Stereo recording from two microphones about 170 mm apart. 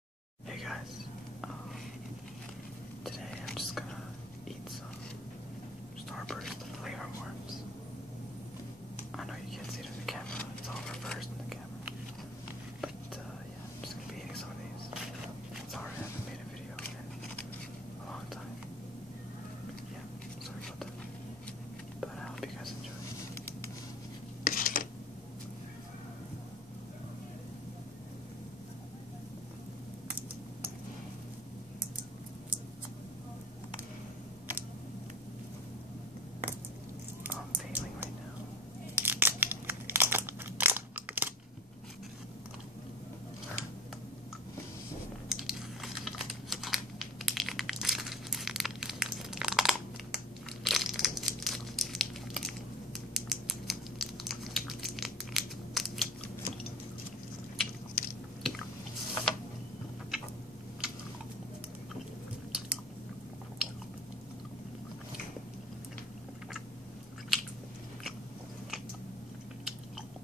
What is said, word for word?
Hey guys, um, today I'm just gonna eat some Starburst flavor worms. I know you can't see it in the camera, it's all reversed in the camera. But uh, yeah, I'm just gonna be eating some of these. Sorry I haven't made a video in a long time. Yeah, sorry about that. But I hope you guys enjoy.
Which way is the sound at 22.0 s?
Centre (ahead or behind).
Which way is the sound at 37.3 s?
10° right (ahead or behind).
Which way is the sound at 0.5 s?
Centre (ahead or behind).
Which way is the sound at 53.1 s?
Centre (ahead or behind).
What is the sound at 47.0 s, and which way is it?
Crumpling, centre (ahead or behind).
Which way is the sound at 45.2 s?
Centre (ahead or behind).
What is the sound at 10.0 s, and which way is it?
Whispering, 5° left (ahead or behind).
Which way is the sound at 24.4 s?
55° left (ahead or behind).